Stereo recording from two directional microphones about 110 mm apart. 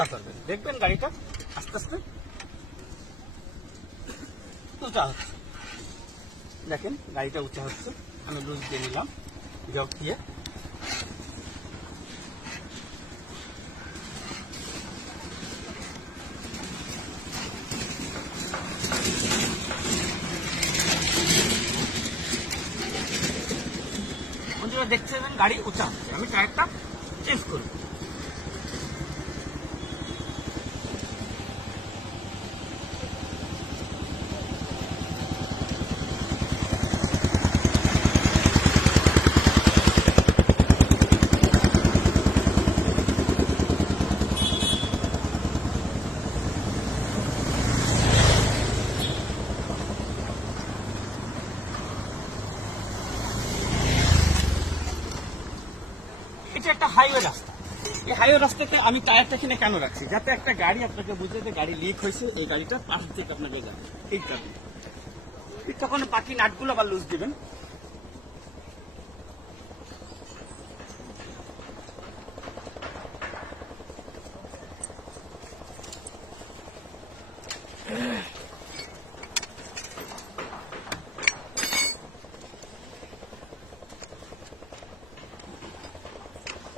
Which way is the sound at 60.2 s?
25° right (ahead or behind).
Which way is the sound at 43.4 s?
15° left (ahead or behind).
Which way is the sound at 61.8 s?
45° right (ahead or behind).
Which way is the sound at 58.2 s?
60° right (ahead or behind).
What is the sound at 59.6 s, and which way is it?
Speech, 40° right (ahead or behind).